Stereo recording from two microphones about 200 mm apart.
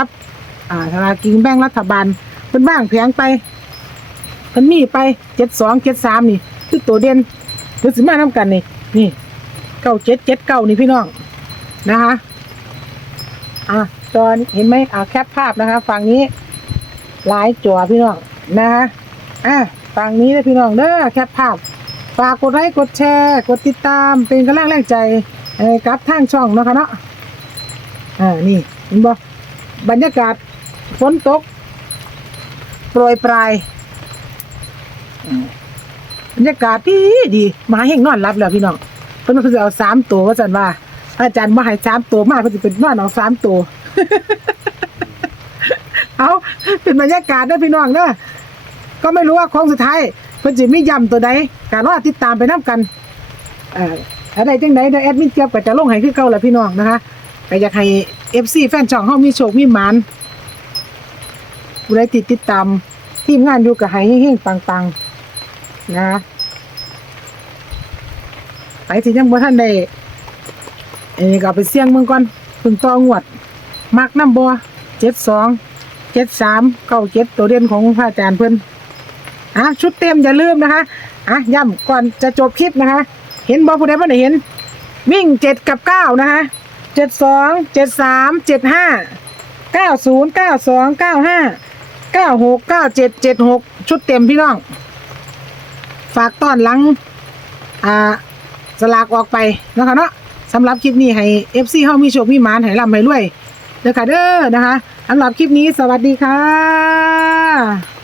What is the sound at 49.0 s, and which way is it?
Speech, 15° right (ahead or behind).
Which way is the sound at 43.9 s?
20° right (ahead or behind).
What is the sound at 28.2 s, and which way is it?
Speech, 15° right (ahead or behind).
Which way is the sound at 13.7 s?
5° left (ahead or behind).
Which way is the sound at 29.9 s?
20° right (ahead or behind).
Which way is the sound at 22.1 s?
15° right (ahead or behind).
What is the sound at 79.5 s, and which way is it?
Speech, 10° right (ahead or behind).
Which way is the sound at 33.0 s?
15° right (ahead or behind).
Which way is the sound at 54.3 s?
20° right (ahead or behind).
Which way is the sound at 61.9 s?
Centre (ahead or behind).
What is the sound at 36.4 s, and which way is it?
Speech, 10° right (ahead or behind).